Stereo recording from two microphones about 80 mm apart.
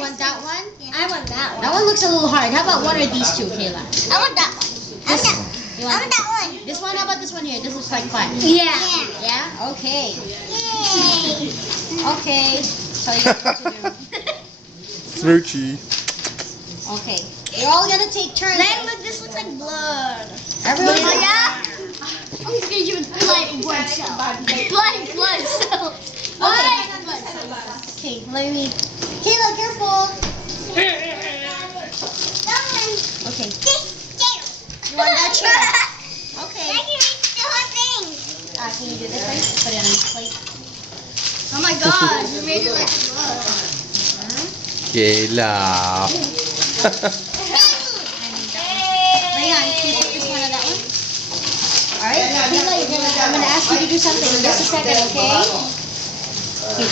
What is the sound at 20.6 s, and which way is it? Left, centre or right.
Children playing, centre.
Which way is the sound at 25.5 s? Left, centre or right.
Centre.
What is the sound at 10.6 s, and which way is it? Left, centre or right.
A child's voice, centre.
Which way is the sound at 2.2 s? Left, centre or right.
Centre.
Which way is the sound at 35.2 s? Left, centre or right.
Centre.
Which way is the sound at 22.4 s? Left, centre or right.
Centre.